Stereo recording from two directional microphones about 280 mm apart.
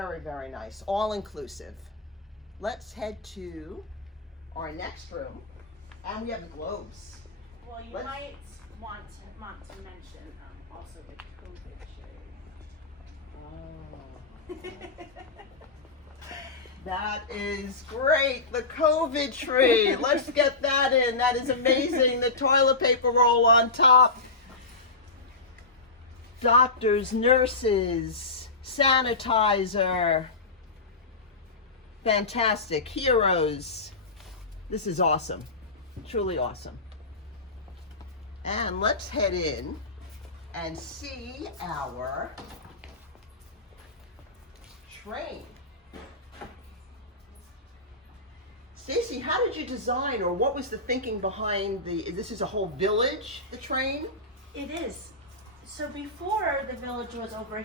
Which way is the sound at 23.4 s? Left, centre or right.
Left.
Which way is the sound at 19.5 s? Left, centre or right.
Centre.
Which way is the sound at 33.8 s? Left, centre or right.
Centre.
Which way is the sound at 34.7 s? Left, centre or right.
Left.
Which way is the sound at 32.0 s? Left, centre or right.
Left.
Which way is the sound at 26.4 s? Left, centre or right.
Left.